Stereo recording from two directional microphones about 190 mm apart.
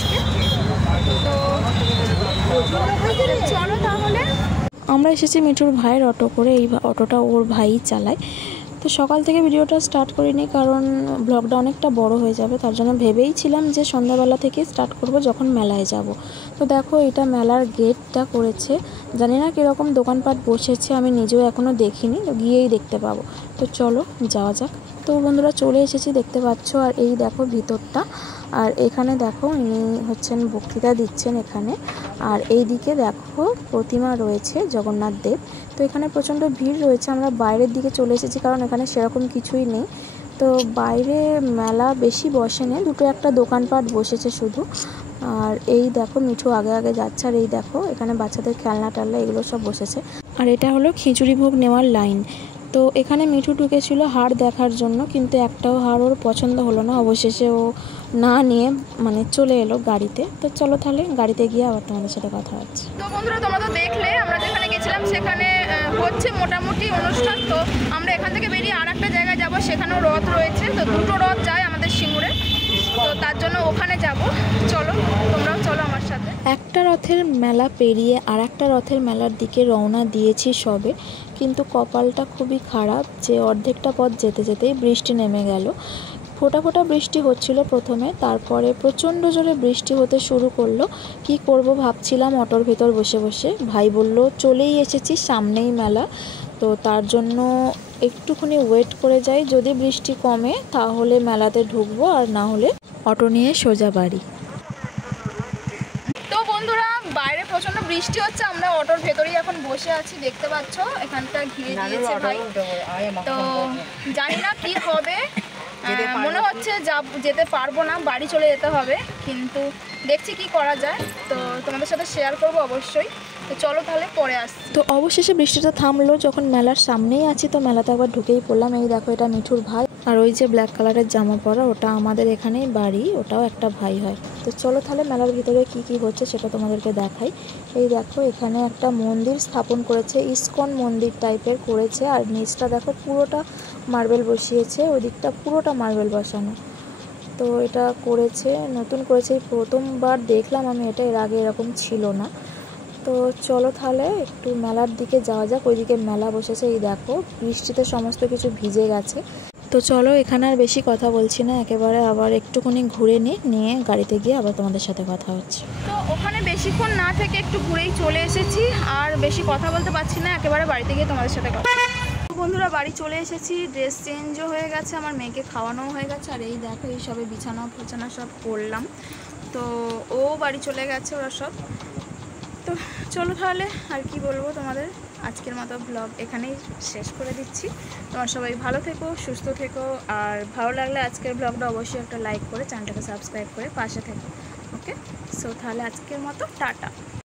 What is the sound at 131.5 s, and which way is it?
Speech, 40° left (ahead or behind).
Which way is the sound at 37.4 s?
15° left (ahead or behind).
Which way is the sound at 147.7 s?
15° left (ahead or behind).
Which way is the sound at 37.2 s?
5° left (ahead or behind).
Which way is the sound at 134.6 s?
20° left (ahead or behind).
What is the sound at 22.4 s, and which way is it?
Speech, 25° left (ahead or behind).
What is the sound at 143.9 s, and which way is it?
Speech, 15° left (ahead or behind).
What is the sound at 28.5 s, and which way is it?
Speech, 20° left (ahead or behind).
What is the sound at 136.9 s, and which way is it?
Speech, 30° left (ahead or behind).